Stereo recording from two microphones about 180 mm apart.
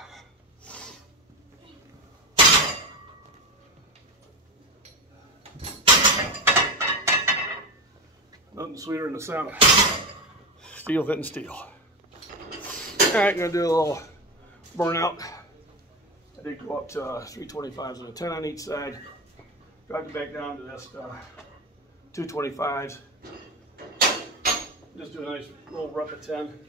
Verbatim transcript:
Nothing sweeter than the sound of steel hitting steel. All right, gonna do a little burnout. I did go up to uh, three twenty-fives and a ten on each side. Drag it back down to this uh, two twenty-fives. Just do a nice little rough at ten.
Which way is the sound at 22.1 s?
15° left (ahead or behind).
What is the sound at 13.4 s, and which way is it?
Speech, 20° left (ahead or behind).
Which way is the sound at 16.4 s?
15° left (ahead or behind).